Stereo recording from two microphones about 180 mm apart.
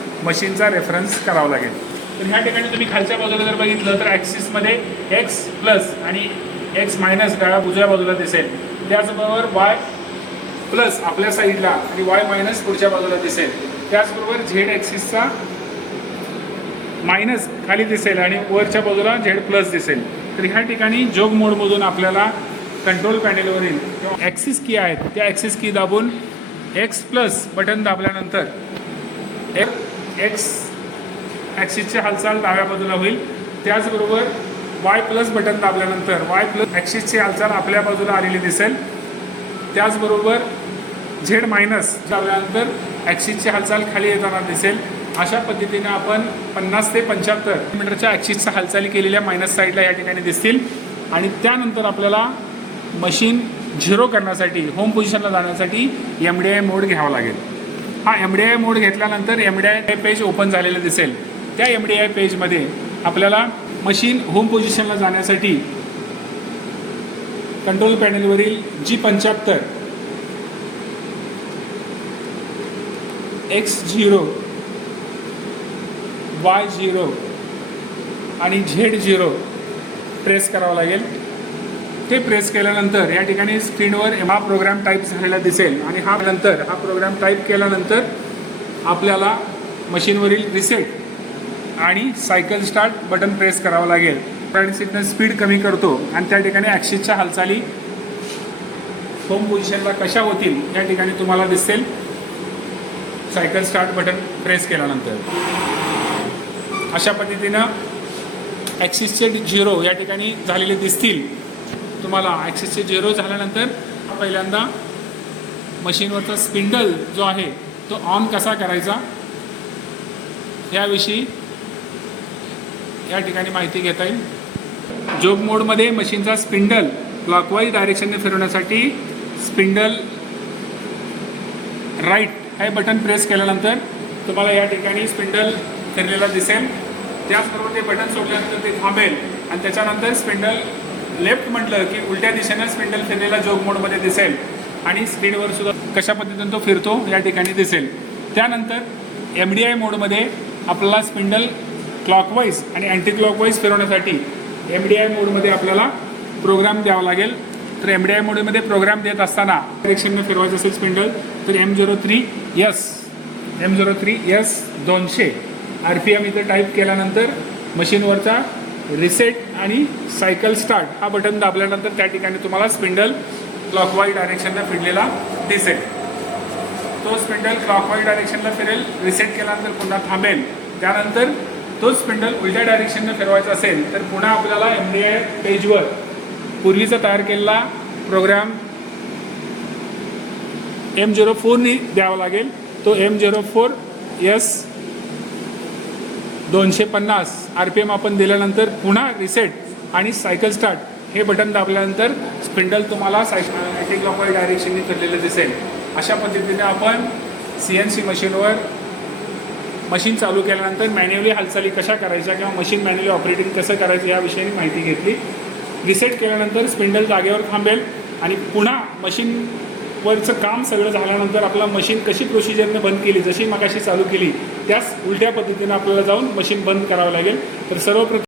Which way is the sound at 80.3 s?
30° right (ahead or behind).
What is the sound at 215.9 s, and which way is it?
A man's voice, 45° right (ahead or behind).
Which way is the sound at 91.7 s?
20° right (ahead or behind).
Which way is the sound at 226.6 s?
40° right (ahead or behind).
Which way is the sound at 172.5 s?
15° right (ahead or behind).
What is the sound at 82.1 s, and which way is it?
A man's voice, 25° right (ahead or behind).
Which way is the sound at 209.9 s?
25° right (ahead or behind).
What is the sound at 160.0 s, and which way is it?
A man's voice, 40° right (ahead or behind).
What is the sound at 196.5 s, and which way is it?
A man's voice, 35° right (ahead or behind).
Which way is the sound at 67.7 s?
35° right (ahead or behind).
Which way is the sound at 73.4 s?
35° right (ahead or behind).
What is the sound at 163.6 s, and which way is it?
A man's voice, 60° right (ahead or behind).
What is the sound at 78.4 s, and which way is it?
A man's voice, 40° right (ahead or behind).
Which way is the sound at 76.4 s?
35° right (ahead or behind).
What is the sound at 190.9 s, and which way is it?
A man's voice, 35° right (ahead or behind).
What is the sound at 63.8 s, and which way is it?
A man's voice, 30° right (ahead or behind).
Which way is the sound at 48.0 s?
30° right (ahead or behind).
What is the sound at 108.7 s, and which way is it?
Speech, 30° right (ahead or behind).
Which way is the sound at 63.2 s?
10° right (ahead or behind).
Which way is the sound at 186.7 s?
35° right (ahead or behind).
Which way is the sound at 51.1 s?
35° right (ahead or behind).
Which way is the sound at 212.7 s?
35° right (ahead or behind).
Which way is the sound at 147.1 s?
30° right (ahead or behind).